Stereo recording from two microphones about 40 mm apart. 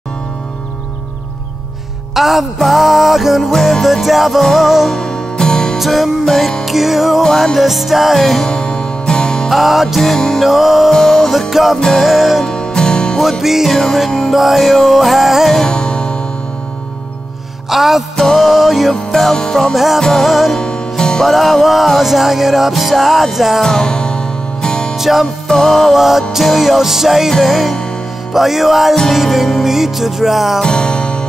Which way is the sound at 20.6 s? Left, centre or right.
Centre.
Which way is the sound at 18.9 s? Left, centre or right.
Centre.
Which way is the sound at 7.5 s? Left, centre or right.
Centre.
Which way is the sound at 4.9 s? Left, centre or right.
Centre.